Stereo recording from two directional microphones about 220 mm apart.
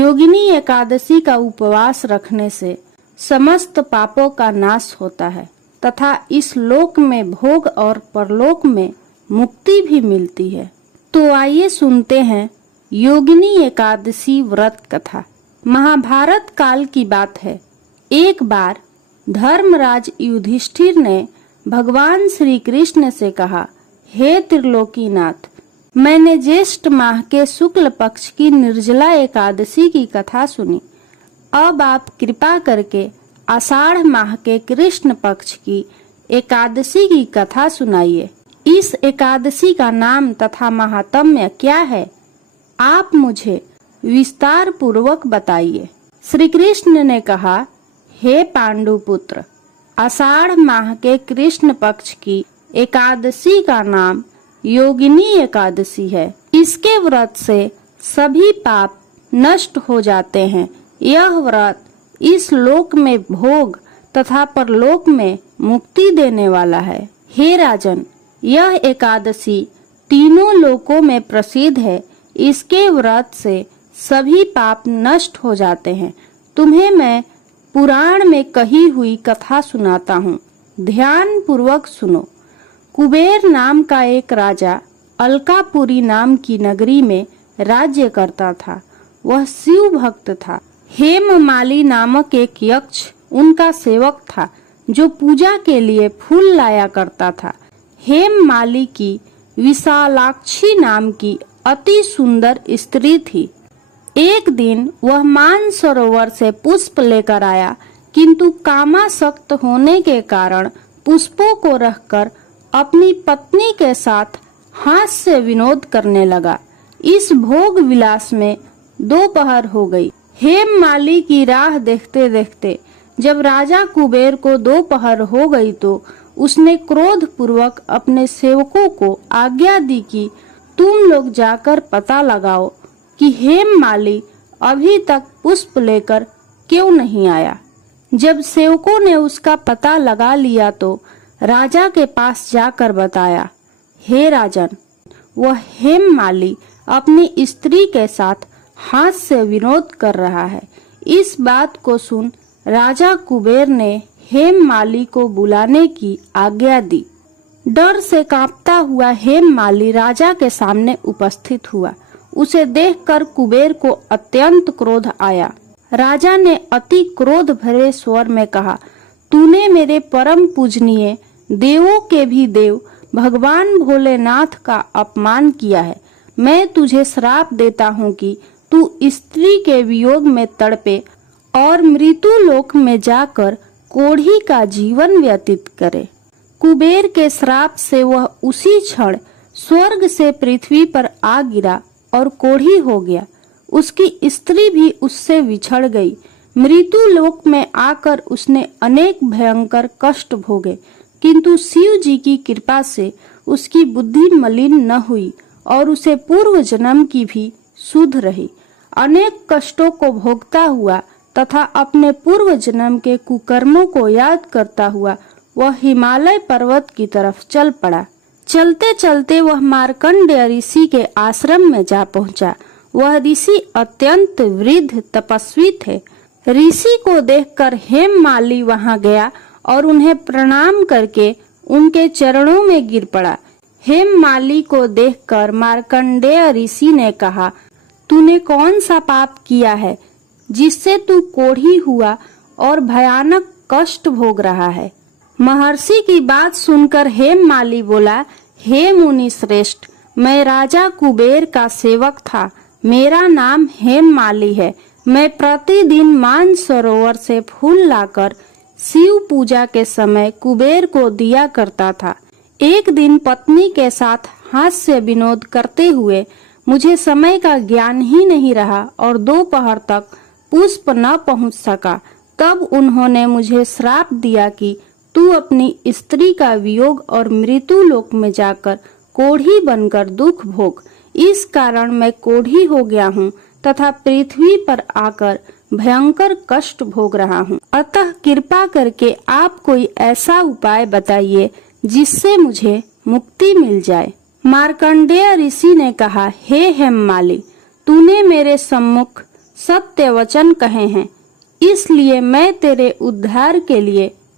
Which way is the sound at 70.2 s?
45° right (ahead or behind).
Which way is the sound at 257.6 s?
45° right (ahead or behind).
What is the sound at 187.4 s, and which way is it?
A woman's voice, 50° right (ahead or behind).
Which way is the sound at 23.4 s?
50° right (ahead or behind).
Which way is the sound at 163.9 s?
50° right (ahead or behind).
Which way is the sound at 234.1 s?
50° right (ahead or behind).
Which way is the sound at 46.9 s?
50° right (ahead or behind).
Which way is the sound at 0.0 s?
45° right (ahead or behind).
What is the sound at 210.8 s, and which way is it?
Speech, 50° right (ahead or behind).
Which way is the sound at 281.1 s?
45° right (ahead or behind).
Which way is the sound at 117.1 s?
45° right (ahead or behind).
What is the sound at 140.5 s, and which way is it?
A woman's voice, 50° right (ahead or behind).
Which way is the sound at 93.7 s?
50° right (ahead or behind).